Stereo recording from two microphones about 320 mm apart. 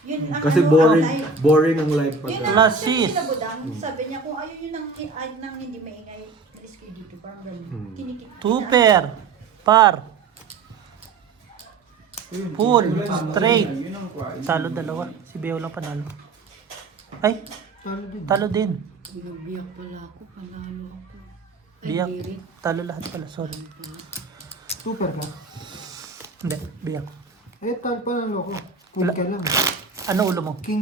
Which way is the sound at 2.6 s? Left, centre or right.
Centre.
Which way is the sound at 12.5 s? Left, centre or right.
Centre.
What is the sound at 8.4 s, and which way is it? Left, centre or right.
A man's voice, centre.